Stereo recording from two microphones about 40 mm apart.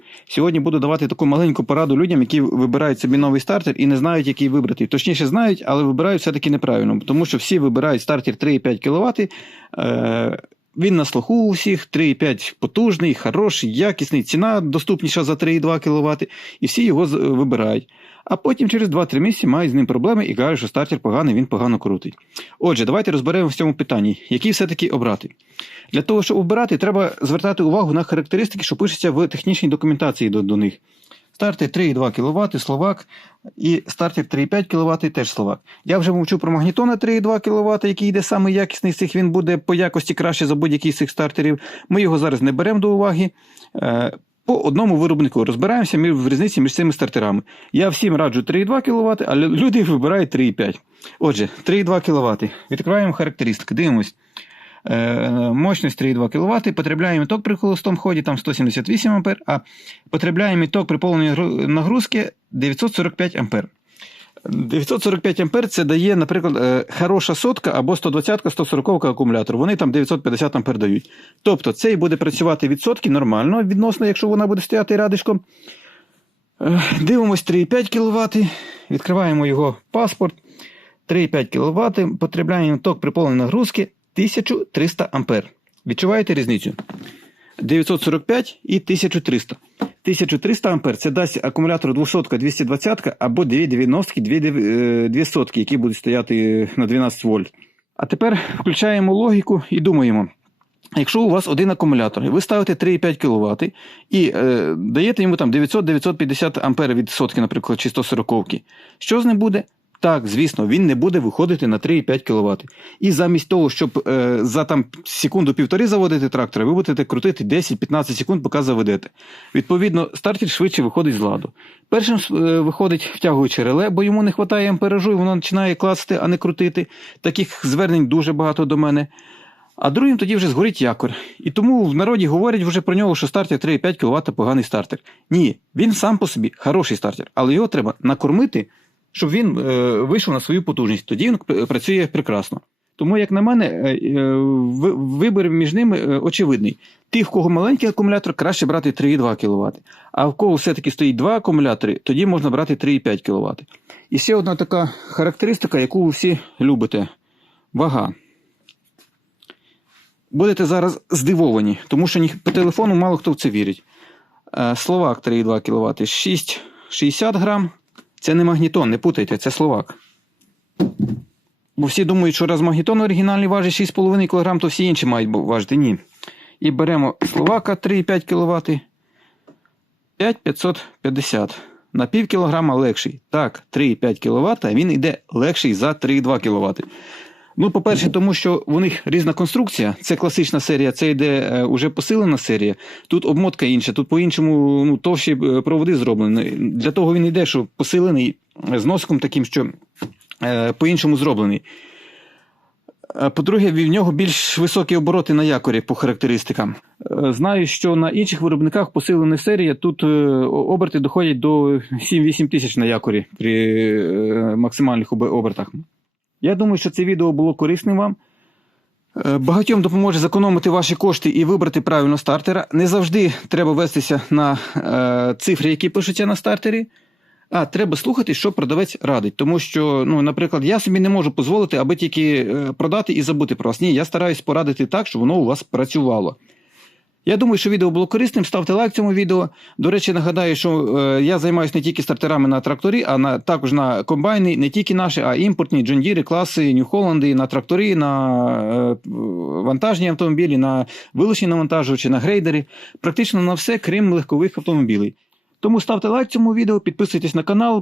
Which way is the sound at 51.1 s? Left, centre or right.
Centre.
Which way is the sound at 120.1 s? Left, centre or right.
Centre.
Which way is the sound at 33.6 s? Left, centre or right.
Centre.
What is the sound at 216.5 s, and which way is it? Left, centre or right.
Speech, right.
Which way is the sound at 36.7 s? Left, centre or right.
Right.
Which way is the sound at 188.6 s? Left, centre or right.
Right.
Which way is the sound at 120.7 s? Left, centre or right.
Right.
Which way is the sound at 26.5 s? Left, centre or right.
Centre.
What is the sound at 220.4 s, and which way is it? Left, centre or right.
Speech, centre.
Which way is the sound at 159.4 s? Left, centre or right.
Centre.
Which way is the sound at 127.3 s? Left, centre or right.
Centre.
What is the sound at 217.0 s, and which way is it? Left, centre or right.
Speech, right.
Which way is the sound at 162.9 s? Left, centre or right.
Centre.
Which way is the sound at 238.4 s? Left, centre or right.
Centre.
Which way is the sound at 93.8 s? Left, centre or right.
Right.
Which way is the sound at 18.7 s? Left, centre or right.
Right.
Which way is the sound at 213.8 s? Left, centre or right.
Right.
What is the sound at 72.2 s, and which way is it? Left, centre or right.
Speech, centre.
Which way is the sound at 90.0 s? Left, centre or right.
Right.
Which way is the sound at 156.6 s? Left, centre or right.
Centre.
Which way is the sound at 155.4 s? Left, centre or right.
Right.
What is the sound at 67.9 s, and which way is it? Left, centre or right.
Speech, left.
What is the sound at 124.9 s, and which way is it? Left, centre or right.
Speech, right.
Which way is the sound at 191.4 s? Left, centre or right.
Centre.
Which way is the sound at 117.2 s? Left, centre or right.
Centre.